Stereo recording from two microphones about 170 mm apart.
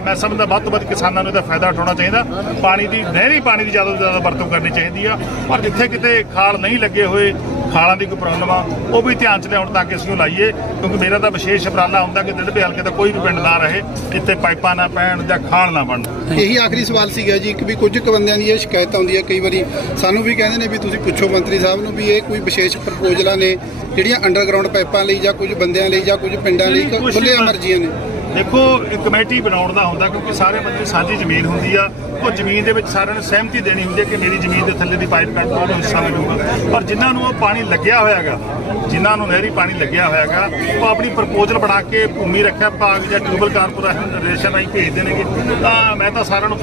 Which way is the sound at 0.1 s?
20° left (ahead or behind).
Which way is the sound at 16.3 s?
75° left (ahead or behind).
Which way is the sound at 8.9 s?
20° left (ahead or behind).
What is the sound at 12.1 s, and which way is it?
Speech, 20° left (ahead or behind).